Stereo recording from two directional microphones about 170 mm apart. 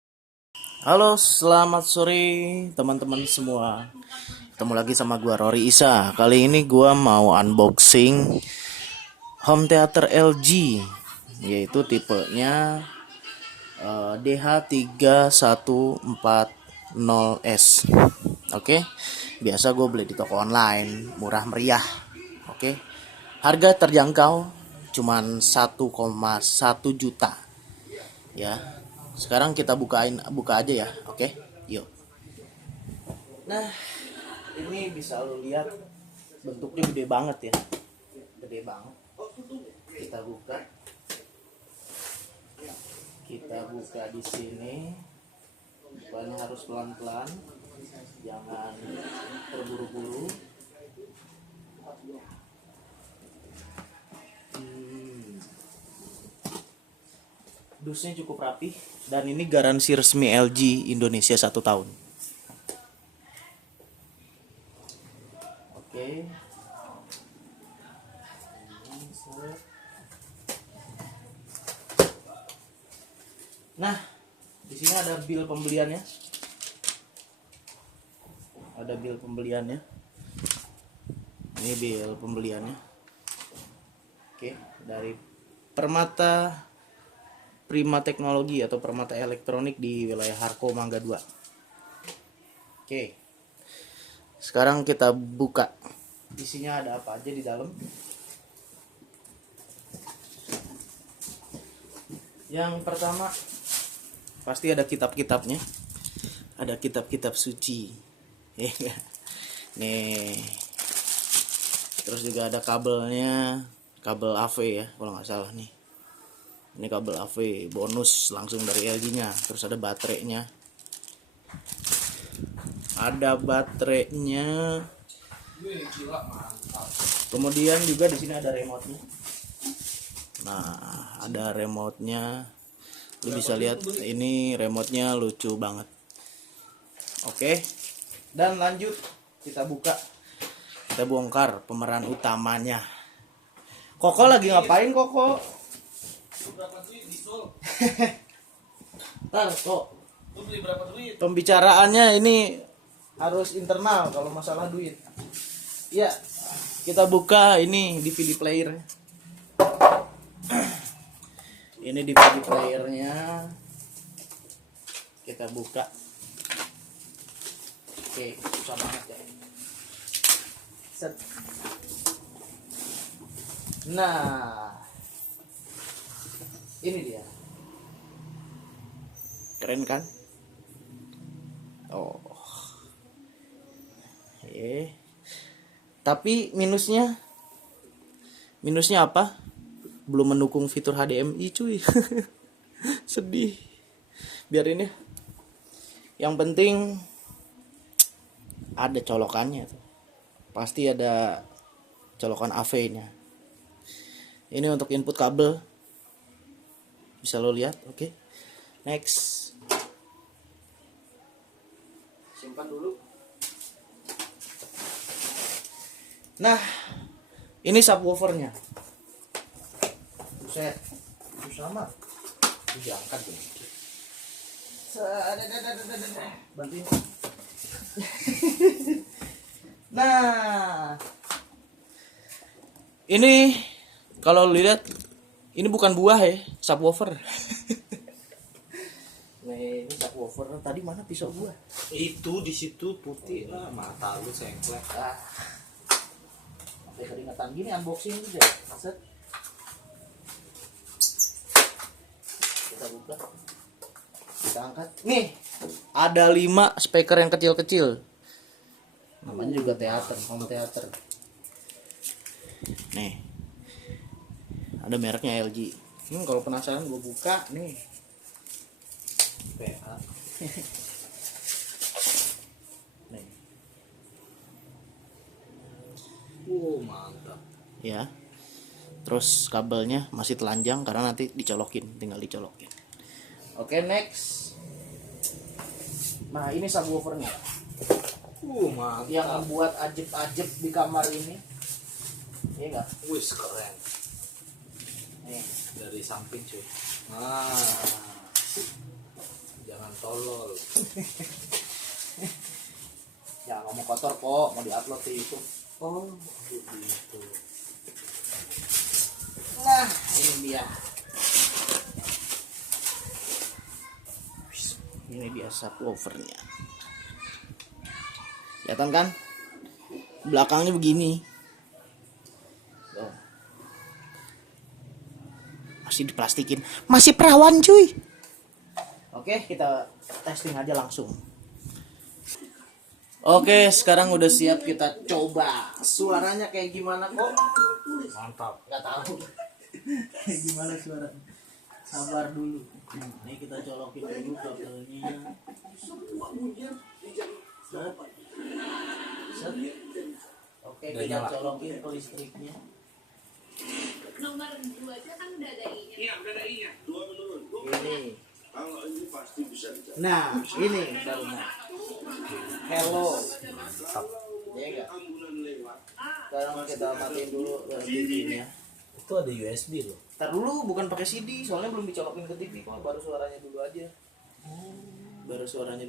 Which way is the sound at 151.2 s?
40° right (ahead or behind).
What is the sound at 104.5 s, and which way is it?
Speech, 50° right (ahead or behind).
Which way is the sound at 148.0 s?
45° right (ahead or behind).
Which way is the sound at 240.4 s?
30° right (ahead or behind).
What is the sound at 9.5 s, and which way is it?
Speech, 45° right (ahead or behind).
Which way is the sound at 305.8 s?
30° left (ahead or behind).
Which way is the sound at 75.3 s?
35° right (ahead or behind).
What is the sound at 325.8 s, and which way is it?
Speech, 40° right (ahead or behind).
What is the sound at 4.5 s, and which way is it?
Speech, 20° right (ahead or behind).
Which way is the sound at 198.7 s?
35° right (ahead or behind).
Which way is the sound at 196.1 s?
25° right (ahead or behind).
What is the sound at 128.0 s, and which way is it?
Speech, 45° right (ahead or behind).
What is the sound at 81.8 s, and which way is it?
Speech, 40° right (ahead or behind).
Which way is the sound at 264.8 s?
35° right (ahead or behind).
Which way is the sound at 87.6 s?
50° right (ahead or behind).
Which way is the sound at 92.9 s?
45° right (ahead or behind).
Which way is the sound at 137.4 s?
45° right (ahead or behind).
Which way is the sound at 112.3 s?
40° right (ahead or behind).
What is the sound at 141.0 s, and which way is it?
Speech, 35° right (ahead or behind).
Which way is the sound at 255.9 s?
40° right (ahead or behind).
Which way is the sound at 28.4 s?
30° right (ahead or behind).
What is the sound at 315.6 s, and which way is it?
Speech, 40° right (ahead or behind).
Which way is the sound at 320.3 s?
40° right (ahead or behind).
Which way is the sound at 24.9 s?
35° right (ahead or behind).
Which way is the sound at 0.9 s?
15° right (ahead or behind).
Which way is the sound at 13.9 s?
45° right (ahead or behind).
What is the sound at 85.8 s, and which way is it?
Speech, 50° right (ahead or behind).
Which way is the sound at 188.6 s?
30° right (ahead or behind).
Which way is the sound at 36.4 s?
35° right (ahead or behind).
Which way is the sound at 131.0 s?
35° right (ahead or behind).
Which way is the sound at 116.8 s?
30° right (ahead or behind).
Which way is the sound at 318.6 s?
35° right (ahead or behind).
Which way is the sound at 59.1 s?
45° right (ahead or behind).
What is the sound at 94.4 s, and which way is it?
Speech, 20° right (ahead or behind).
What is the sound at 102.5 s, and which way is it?
Speech, 35° right (ahead or behind).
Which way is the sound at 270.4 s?
50° right (ahead or behind).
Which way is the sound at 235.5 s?
35° right (ahead or behind).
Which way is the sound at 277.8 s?
40° right (ahead or behind).